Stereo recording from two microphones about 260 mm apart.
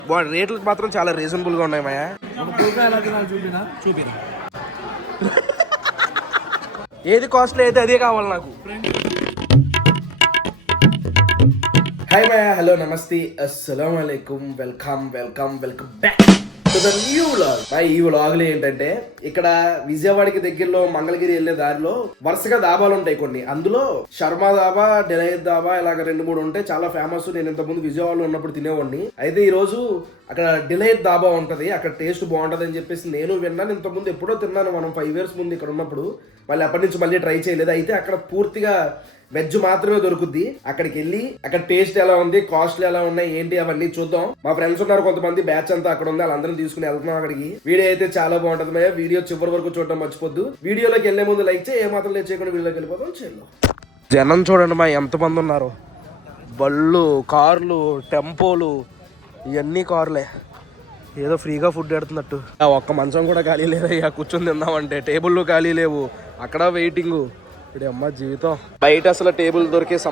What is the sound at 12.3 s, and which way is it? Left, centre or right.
Speech, centre.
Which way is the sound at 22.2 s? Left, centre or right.
Centre.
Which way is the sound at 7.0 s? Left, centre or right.
Centre.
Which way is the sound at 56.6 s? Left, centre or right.
Centre.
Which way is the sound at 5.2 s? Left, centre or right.
Centre.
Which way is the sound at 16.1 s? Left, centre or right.
Centre.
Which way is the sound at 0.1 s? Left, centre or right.
Centre.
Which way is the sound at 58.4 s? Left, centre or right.
Left.